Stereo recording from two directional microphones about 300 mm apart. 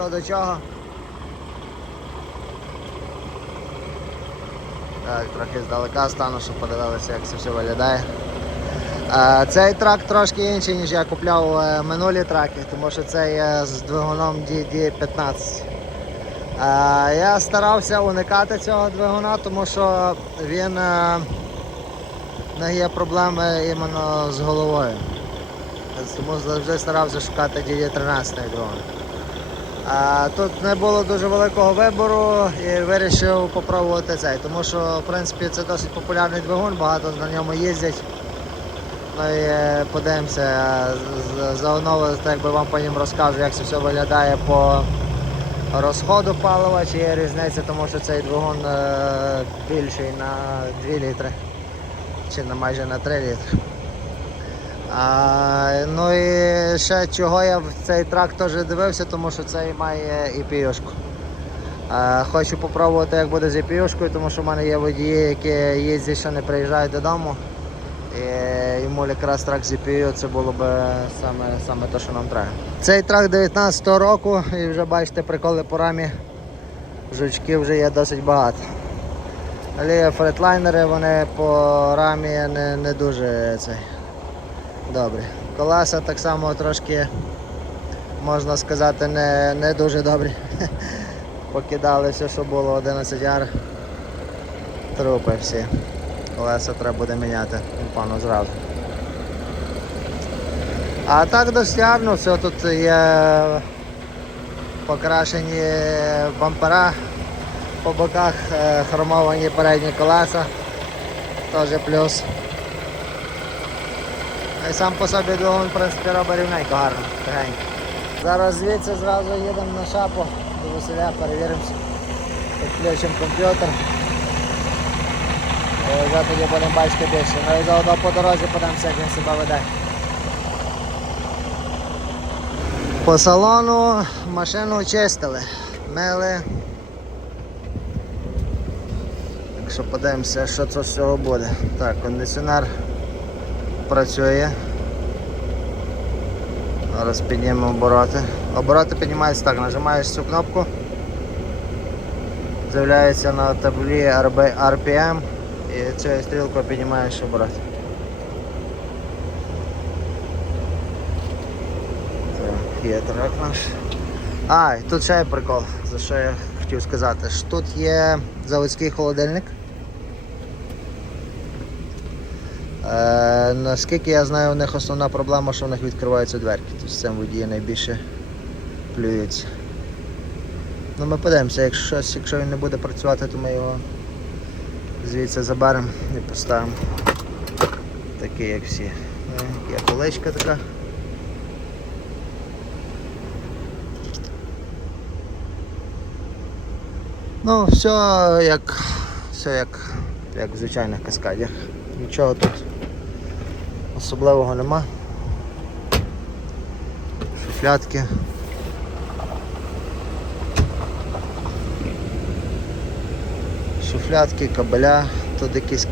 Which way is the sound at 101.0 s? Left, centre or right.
Centre.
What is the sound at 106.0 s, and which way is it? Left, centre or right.
Speech, centre.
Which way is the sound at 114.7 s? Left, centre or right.
Centre.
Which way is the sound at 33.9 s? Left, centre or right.
Centre.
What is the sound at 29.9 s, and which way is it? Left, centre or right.
Speech, centre.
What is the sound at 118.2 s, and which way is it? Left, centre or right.
Speech, centre.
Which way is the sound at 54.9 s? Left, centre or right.
Centre.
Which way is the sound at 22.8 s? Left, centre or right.
Centre.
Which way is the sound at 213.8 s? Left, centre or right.
Centre.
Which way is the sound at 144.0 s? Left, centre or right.
Centre.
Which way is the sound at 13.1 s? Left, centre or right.
Centre.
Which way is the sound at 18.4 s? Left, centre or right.
Centre.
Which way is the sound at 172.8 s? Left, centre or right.
Centre.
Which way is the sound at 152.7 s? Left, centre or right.
Centre.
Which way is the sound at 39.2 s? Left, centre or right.
Centre.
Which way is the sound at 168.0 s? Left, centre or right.
Centre.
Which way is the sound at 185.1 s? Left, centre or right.
Centre.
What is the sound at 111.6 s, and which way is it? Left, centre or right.
Speech, centre.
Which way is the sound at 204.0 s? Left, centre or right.
Centre.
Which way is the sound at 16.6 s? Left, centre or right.
Centre.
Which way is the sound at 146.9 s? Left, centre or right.
Centre.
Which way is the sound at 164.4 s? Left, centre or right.
Centre.